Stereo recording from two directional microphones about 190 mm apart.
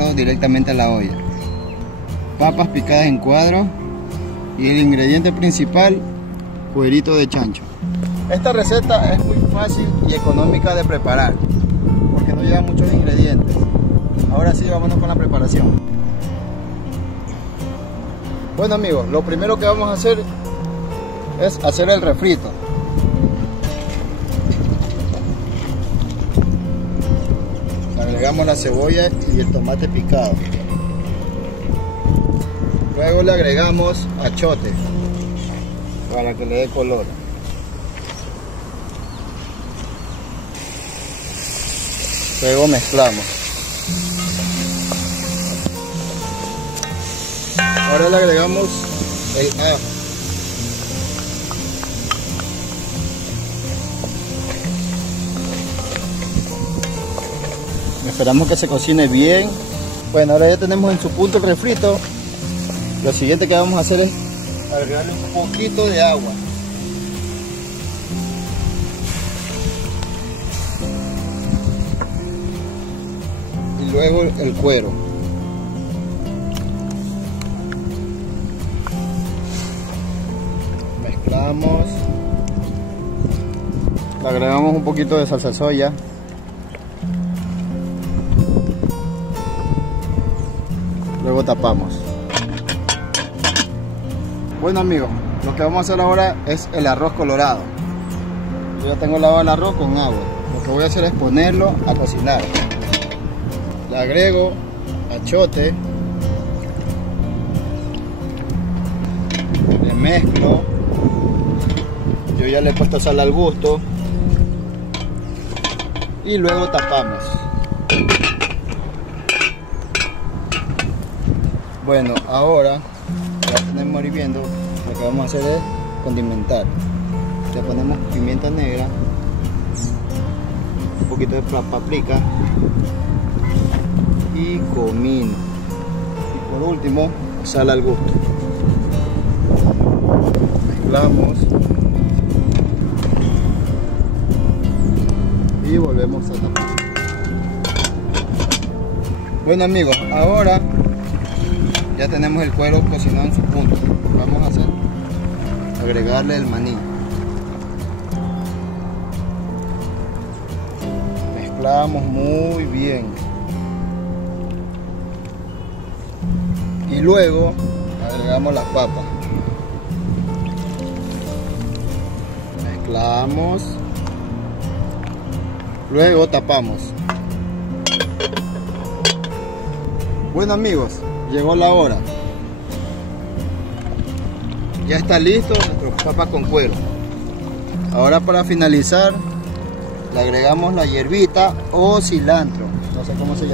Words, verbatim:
directamente a la olla. Papas picadas en cuadros y el ingrediente principal, cuerito de chancho. Esta receta es muy fácil y económica de preparar porque no lleva muchos ingredientes. Ahora sí, vámonos con la preparación. Bueno amigos, lo primero que vamos a hacer es hacer el refrito. Agregamos la cebolla y el tomate picado. Luego le agregamos achote para que le dé color. Luego mezclamos. Ahora le agregamos el ajo. Esperamos que se cocine bien. Bueno, ahora ya tenemos en su punto el refrito. Lo siguiente que vamos a hacer es agregarle un poquito de agua. Y luego el cuero. Mezclamos. Le agregamos un poquito de salsa soya. Luego tapamos. Bueno amigos, lo que vamos a hacer ahora es el arroz colorado. Yo ya tengo lavado el arroz con agua. Lo que voy a hacer es ponerlo a cocinar. Le agrego achote, le mezclo. Yo ya le he puesto sal al gusto y luego tapamos. Bueno, ahora ya tenemos hirviendo. Lo que vamos a hacer es condimentar. Le ponemos pimienta negra, un poquito de paprika y comino. Y por último, sal al gusto. Mezclamos y volvemos a tapar. Bueno amigos, ahora ya tenemos el cuero cocinado en su punto. Vamos a hacer agregarle el maní. Mezclamos muy bien. Y luego agregamos las papas. Mezclamos. Luego tapamos. Bueno amigos, llegó la hora. Ya está listo nuestro papas con cuero. Ahora para finalizar le agregamos la hierbita o cilantro, no sé cómo se llama.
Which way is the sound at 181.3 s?
30° right (ahead or behind).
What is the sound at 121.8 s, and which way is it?
Speech, 65° right (ahead or behind).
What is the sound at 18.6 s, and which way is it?
Speech, 20° right (ahead or behind).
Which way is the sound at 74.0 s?
55° right (ahead or behind).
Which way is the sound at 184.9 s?
60° right (ahead or behind).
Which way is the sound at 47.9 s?
55° right (ahead or behind).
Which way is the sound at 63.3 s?
35° right (ahead or behind).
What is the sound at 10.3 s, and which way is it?
Speech, 20° right (ahead or behind).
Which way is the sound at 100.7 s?
55° right (ahead or behind).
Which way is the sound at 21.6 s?
25° right (ahead or behind).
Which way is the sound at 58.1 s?
25° right (ahead or behind).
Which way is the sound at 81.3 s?
50° right (ahead or behind).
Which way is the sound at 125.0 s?
35° right (ahead or behind).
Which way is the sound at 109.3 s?
60° right (ahead or behind).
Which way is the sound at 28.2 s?
55° right (ahead or behind).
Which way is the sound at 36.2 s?
50° right (ahead or behind).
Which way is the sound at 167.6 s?
Centre (ahead or behind).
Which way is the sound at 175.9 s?
50° right (ahead or behind).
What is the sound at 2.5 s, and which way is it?
Speech, 50° right (ahead or behind).